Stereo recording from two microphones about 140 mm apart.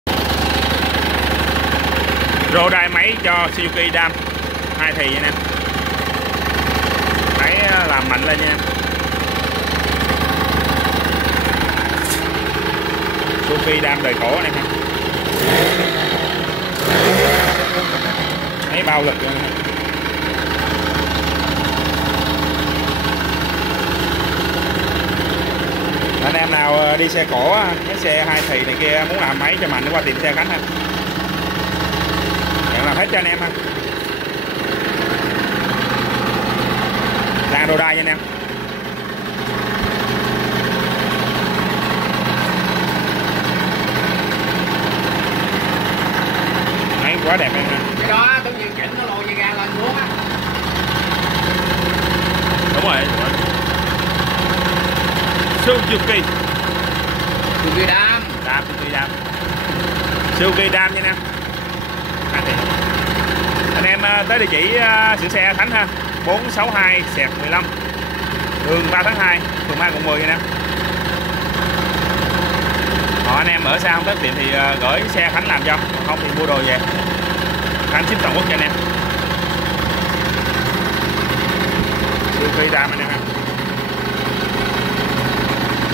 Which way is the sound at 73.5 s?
15° left (ahead or behind).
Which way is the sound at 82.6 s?
25° left (ahead or behind).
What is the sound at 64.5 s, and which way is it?
Speech, 20° left (ahead or behind).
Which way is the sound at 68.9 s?
15° left (ahead or behind).